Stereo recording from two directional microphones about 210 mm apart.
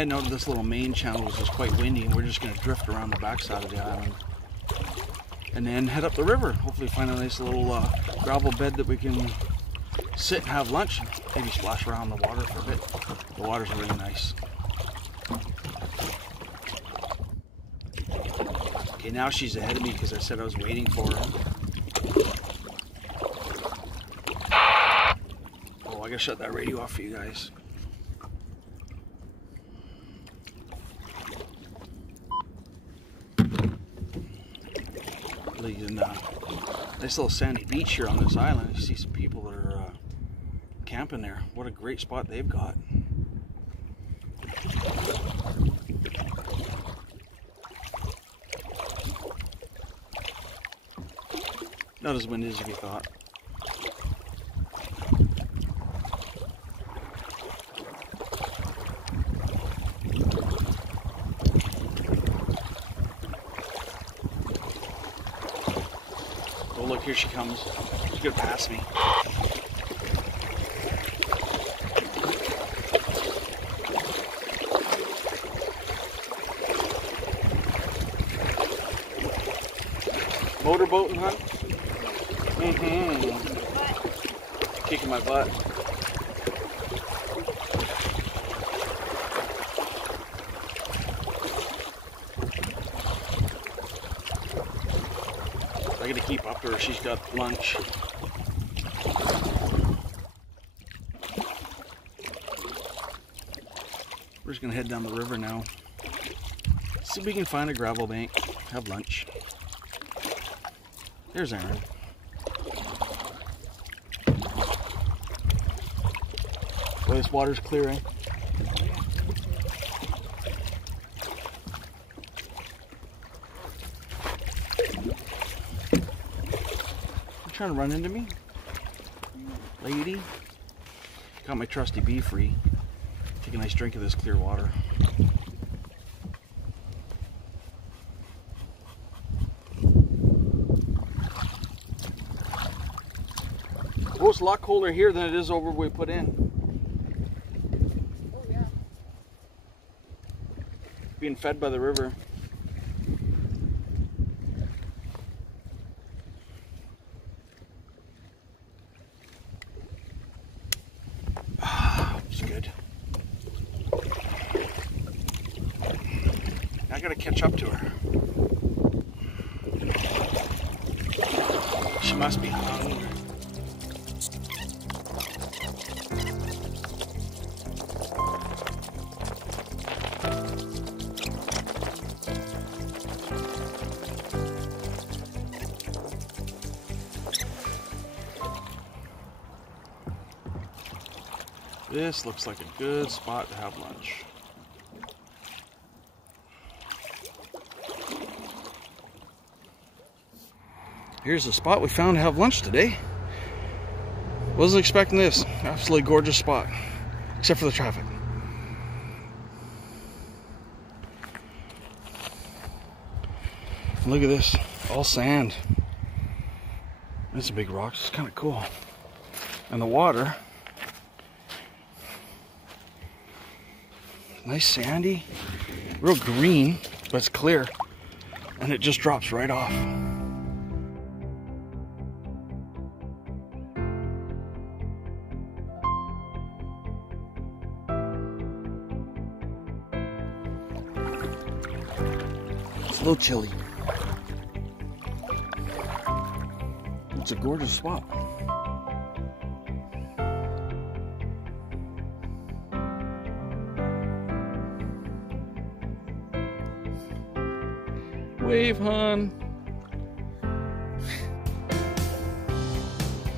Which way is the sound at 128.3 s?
45° left (ahead or behind).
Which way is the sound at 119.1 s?
40° left (ahead or behind).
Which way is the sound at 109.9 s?
30° left (ahead or behind).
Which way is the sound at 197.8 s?
30° right (ahead or behind).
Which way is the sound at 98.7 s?
30° right (ahead or behind).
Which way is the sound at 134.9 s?
30° right (ahead or behind).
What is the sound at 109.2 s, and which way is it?
Boat, 30° right (ahead or behind).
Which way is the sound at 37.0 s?
Centre (ahead or behind).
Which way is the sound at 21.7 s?
30° left (ahead or behind).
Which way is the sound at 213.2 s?
Centre (ahead or behind).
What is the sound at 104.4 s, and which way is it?
Speech, centre (ahead or behind).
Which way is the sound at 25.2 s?
25° right (ahead or behind).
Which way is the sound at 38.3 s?
Centre (ahead or behind).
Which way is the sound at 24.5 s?
Centre (ahead or behind).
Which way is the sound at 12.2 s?
30° right (ahead or behind).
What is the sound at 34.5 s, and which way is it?
Boat, 40° left (ahead or behind).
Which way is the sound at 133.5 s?
Centre (ahead or behind).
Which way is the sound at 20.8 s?
30° right (ahead or behind).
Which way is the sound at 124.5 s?
40° left (ahead or behind).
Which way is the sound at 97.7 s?
25° right (ahead or behind).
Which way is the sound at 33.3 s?
Centre (ahead or behind).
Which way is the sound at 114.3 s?
25° right (ahead or behind).